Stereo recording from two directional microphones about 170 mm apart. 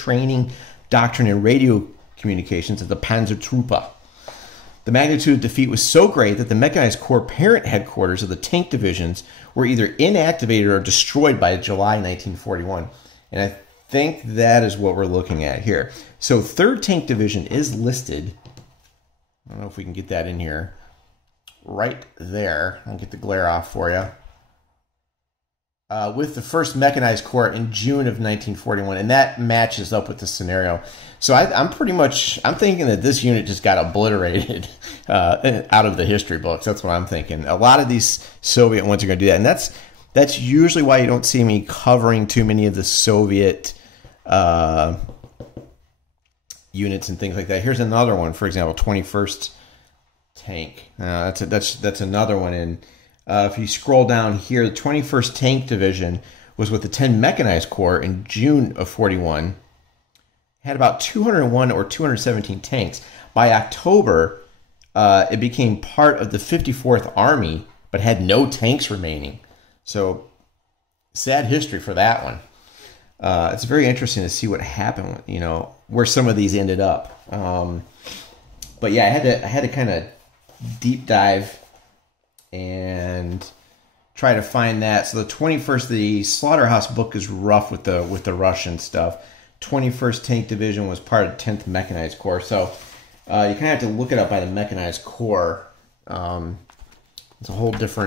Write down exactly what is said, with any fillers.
training doctrine in radio communications of the Panzertruppe. The magnitude of defeat was so great that the Mechanized Corps parent headquarters of the tank divisions were either inactivated or destroyed by July nineteen forty-one. And I think that is what we're looking at here. So third Tank Division is listed. I don't know if we can get that in here. Right there. I'll get the glare off for you. Uh, with the first Mechanized Corps in June of nineteen forty-one, and that matches up with the scenario. So I, I'm pretty much, I'm thinking that this unit just got obliterated uh, out of the history books. That's what I'm thinking. A lot of these Soviet ones are going to do that, and that's that's usually why you don't see me covering too many of the Soviet uh, units and things like that. Here's another one, for example, twenty-first Tank. Uh, that's a, that's that's another one in. Uh, if you scroll down here, the twenty-first Tank Division was with the tenth Mechanized Corps in June of forty-one. Had about two hundred one or two hundred seventeen tanks. By October, uh, it became part of the fifty-fourth Army, but had no tanks remaining. So, sad history for that one. Uh, it's very interesting to see what happened, you know, where some of these ended up. Um, but yeah, I had to, I had to kind of deep dive and try to find that. So the twenty-first, the Slaughterhouse book is rough with the with the Russian stuff. twenty-first Tank Division was part of tenth Mechanized Corps. So uh, you kind of have to look it up by the Mechanized Corps. Um, it's a whole different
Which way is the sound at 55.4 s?
40° left (ahead or behind).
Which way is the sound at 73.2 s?
55° left (ahead or behind).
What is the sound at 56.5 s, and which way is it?
Speech, 50° left (ahead or behind).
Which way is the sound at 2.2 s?
60° left (ahead or behind).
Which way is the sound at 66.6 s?
30° left (ahead or behind).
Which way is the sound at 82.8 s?
45° left (ahead or behind).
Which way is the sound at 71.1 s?
30° left (ahead or behind).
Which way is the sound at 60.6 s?
50° left (ahead or behind).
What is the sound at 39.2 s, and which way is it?
Speech, 50° left (ahead or behind).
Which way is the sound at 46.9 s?
35° left (ahead or behind).